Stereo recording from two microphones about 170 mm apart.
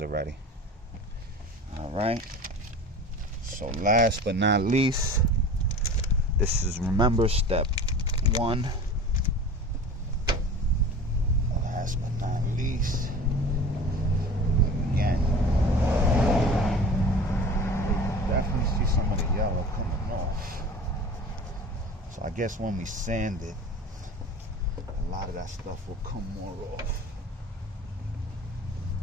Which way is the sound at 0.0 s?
70° right (ahead or behind).